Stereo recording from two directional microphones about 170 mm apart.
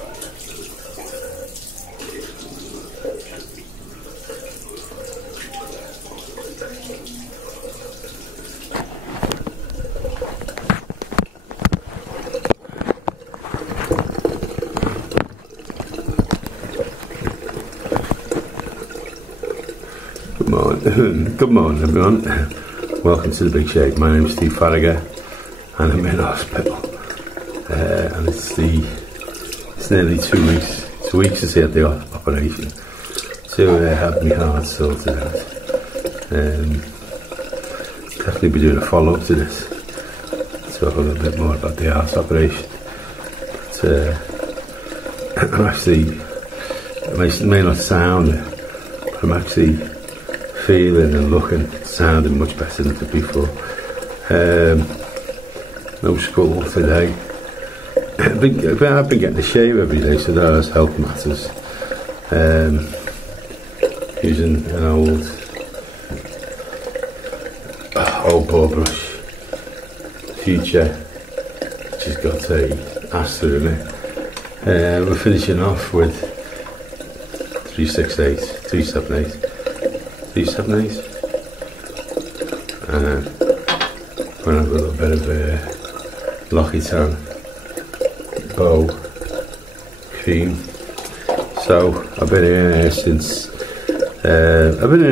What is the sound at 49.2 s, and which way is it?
Speech, 15° right (ahead or behind).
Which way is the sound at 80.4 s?
5° right (ahead or behind).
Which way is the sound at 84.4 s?
10° right (ahead or behind).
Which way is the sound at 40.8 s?
15° right (ahead or behind).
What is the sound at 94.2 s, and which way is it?
Speech, 15° right (ahead or behind).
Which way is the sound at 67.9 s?
20° right (ahead or behind).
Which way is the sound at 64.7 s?
10° right (ahead or behind).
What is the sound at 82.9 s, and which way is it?
Speech, 5° right (ahead or behind).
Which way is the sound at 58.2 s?
5° right (ahead or behind).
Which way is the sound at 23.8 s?
15° right (ahead or behind).